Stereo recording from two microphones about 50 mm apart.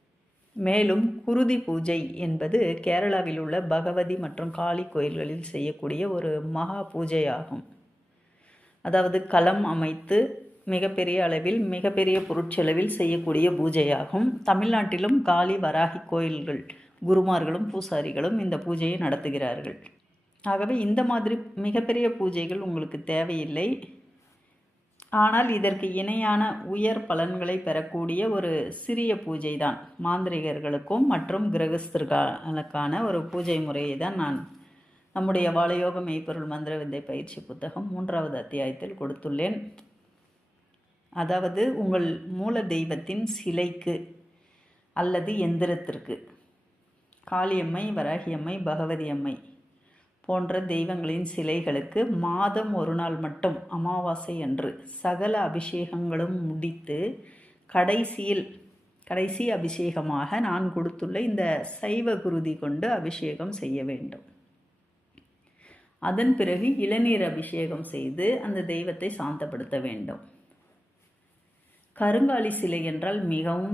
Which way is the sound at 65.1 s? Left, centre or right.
Left.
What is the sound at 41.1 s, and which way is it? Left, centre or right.
A woman's voice, centre.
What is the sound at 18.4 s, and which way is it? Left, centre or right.
A woman's voice, centre.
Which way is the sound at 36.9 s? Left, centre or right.
Left.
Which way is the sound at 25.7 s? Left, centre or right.
Left.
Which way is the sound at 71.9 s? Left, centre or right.
Left.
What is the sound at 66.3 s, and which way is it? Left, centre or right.
Speech, left.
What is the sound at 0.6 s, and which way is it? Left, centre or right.
Speech, centre.